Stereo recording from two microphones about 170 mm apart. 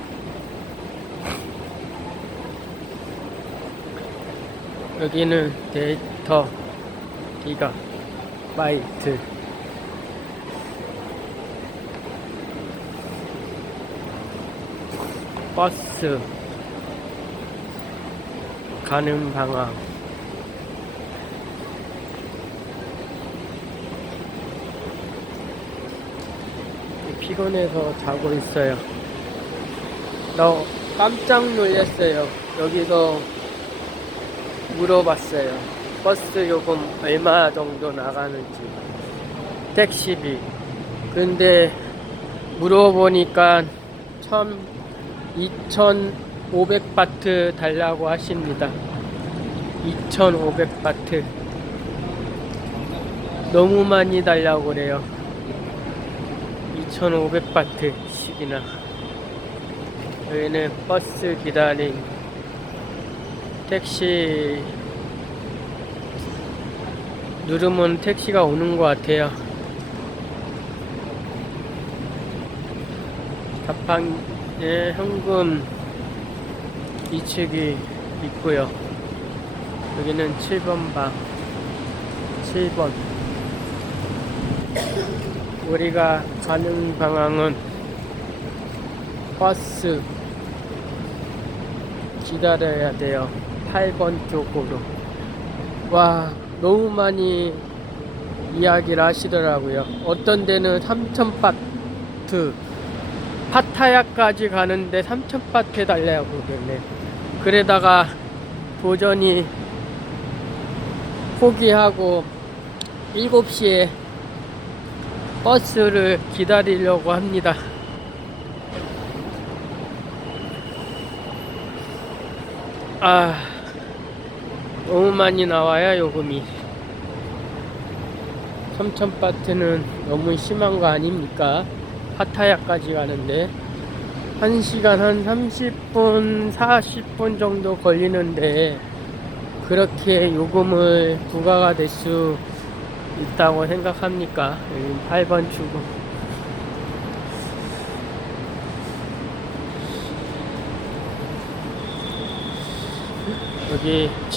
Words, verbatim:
여기는 데이터 기가바이트. 버스 가는 방향. 피곤해서 자고 있어요. 너 깜짝 놀랐어요. 여기서 물어봤어요. 버스 요금 얼마 정도 나가는지, 택시비. 근데 물어보니까 이천오백 바트 달라고 하십니다. 이천오백 바트. 너무 많이 달라고 그래요. 이천오백 바트씩이나. 여기는 버스 기다린 택시 누르면 택시가 오는 것 같아요. 자판에 현금 이측이 있고요. 여기는 칠 번 방, 칠 번. 우리가 가는 방향은 버스 기다려야 돼요. 팔 번 쪽으로. 와, 너무 많이 이야기를 하시더라고요. 어떤 데는 삼천 바트, 파타야까지 가는데 삼천 바트 달래요. 그러네. 그러다가 도저히 포기하고 일곱 시에 버스를 기다리려고 합니다. 아, 너무 많이 나와요, 요금이. 삼천 바트는 너무 심한 거 아닙니까? 파타야까지 가는데 한 시간 한 삼십 분, 사십 분 정도 걸리는데 그렇게 요금을 부과가 될 수 있다고 생각합니까? 여기 팔 번 출구. 여기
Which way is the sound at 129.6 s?
15° right (ahead or behind).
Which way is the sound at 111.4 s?
20° right (ahead or behind).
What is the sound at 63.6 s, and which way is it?
Speech, centre (ahead or behind).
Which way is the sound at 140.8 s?
25° right (ahead or behind).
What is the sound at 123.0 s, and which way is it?
Speech, 5° right (ahead or behind).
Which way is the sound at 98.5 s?
25° right (ahead or behind).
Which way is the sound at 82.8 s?
20° right (ahead or behind).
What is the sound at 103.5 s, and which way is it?
Speech, 10° right (ahead or behind).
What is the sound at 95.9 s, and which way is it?
Speech, 25° right (ahead or behind).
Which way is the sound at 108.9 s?
15° right (ahead or behind).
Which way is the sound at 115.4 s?
25° right (ahead or behind).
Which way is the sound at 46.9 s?
5° right (ahead or behind).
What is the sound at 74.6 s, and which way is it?
Speech, 5° right (ahead or behind).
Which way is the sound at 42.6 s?
Centre (ahead or behind).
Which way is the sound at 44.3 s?
20° right (ahead or behind).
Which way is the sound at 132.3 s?
10° right (ahead or behind).